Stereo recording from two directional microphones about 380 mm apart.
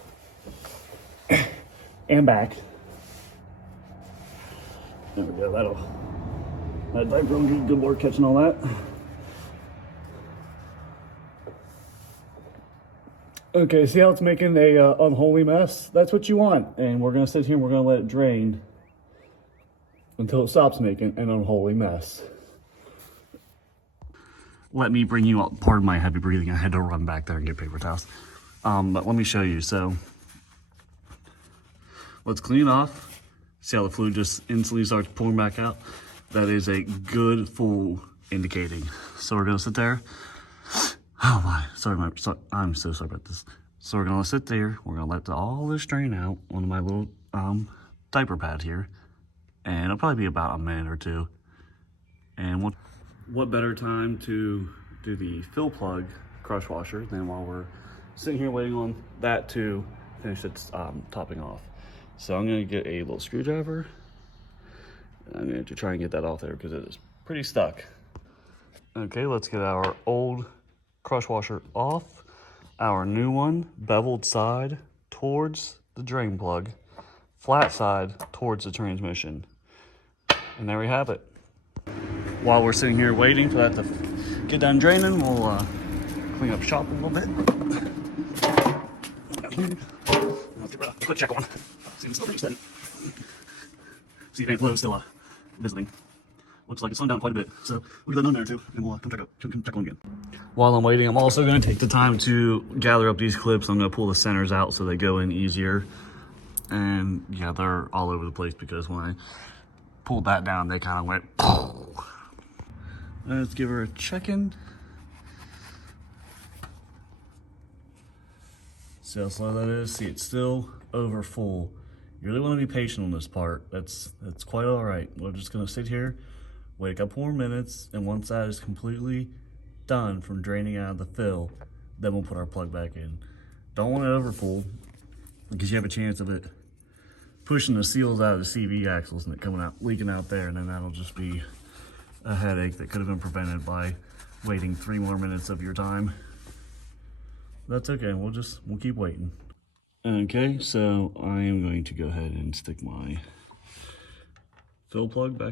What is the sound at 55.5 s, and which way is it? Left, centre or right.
Speech, centre.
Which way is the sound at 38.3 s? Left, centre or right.
Centre.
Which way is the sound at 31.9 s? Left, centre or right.
Centre.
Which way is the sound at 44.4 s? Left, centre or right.
Centre.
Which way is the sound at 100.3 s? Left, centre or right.
Centre.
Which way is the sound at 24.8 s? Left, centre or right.
Centre.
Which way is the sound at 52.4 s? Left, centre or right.
Centre.